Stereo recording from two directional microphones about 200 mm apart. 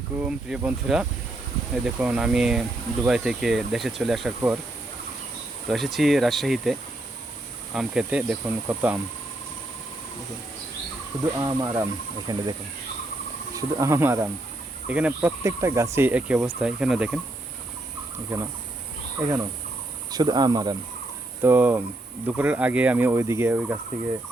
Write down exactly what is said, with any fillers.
প্রিয় বন্ধুরা, এই দেখুন আমি দুবাই থেকে দেশে চলে আসার পর তো এসেছি রাজশাহীতে আম খেতে। দেখুন কত আম, শুধু আম আর আম। এখানে দেখুন শুধু আম আর আম। এখানে প্রত্যেকটা গাছে একই অবস্থা। এখানেও দেখেন, এখানেও এখানেও শুধু আম আর আম। তো দুপুরের আগে আমি ওইদিকে ওই গাছ থেকে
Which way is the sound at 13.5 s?
15° right (ahead or behind).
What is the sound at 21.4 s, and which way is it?
Speech, 10° right (ahead or behind).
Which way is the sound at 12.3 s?
20° right (ahead or behind).